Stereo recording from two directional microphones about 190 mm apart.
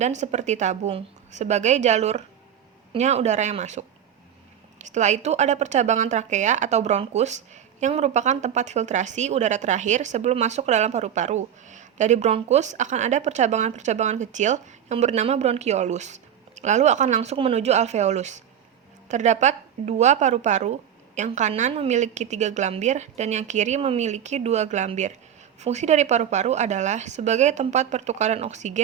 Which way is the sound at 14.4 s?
40° right (ahead or behind).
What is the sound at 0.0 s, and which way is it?
Speech, 40° right (ahead or behind).